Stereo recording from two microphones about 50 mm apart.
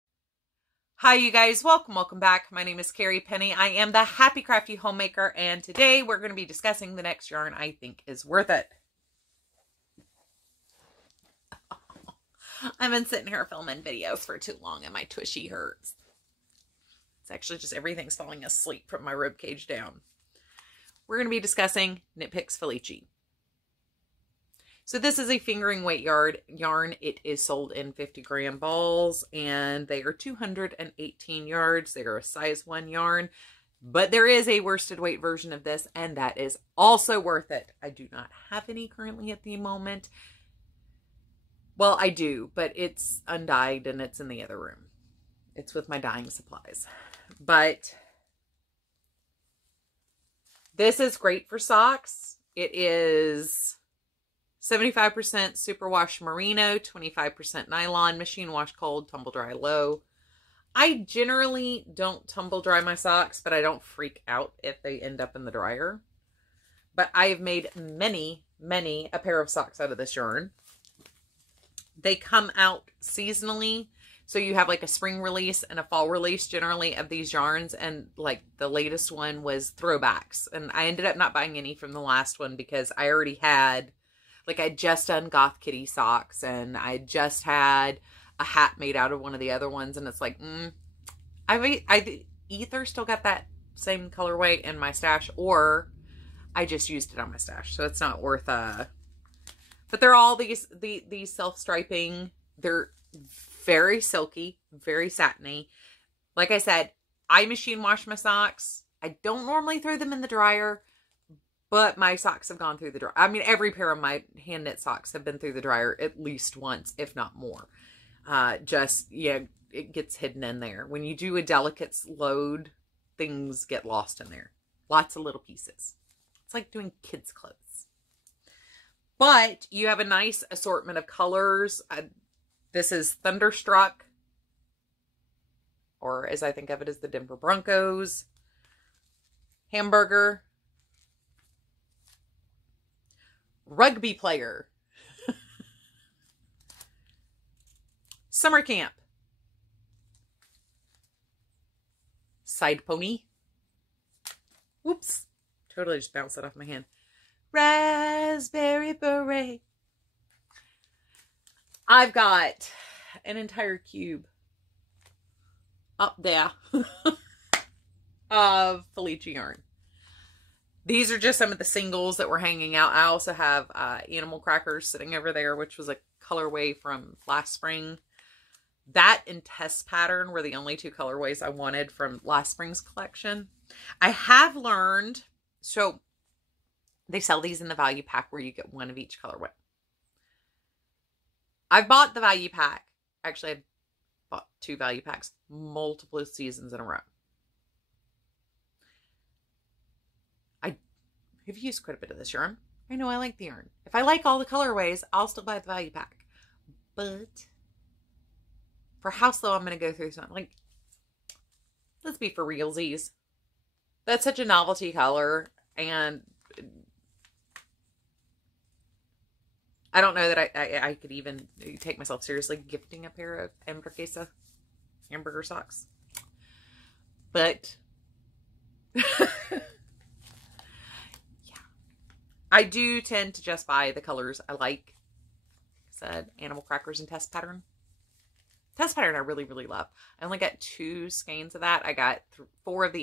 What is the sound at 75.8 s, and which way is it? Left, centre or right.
Speech, left.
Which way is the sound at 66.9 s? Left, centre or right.
Left.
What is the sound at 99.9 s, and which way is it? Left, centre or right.
Speech, left.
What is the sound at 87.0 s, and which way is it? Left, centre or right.
A woman's voice, left.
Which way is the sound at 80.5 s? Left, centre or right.
Left.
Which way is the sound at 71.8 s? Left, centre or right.
Left.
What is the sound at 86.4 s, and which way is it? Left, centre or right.
A woman's voice, left.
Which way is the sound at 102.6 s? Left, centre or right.
Left.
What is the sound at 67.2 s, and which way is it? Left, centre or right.
Speech, left.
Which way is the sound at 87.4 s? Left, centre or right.
Left.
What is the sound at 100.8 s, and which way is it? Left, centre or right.
Speech, centre.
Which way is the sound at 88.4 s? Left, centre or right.
Centre.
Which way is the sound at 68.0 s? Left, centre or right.
Centre.